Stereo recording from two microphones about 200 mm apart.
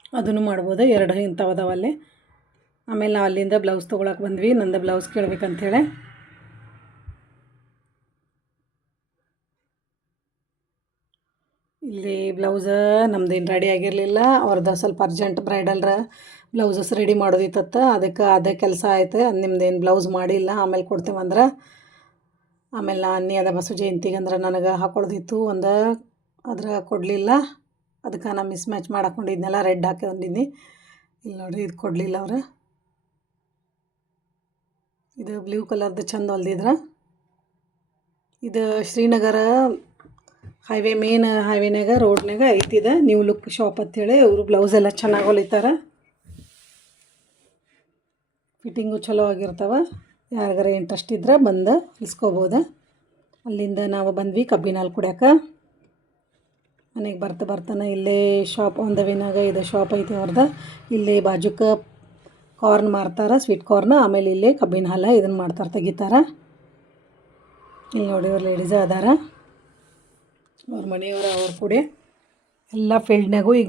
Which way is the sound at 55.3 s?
25° right (ahead or behind).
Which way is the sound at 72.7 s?
5° right (ahead or behind).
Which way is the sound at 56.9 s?
30° right (ahead or behind).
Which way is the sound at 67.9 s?
25° right (ahead or behind).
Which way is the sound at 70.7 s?
30° right (ahead or behind).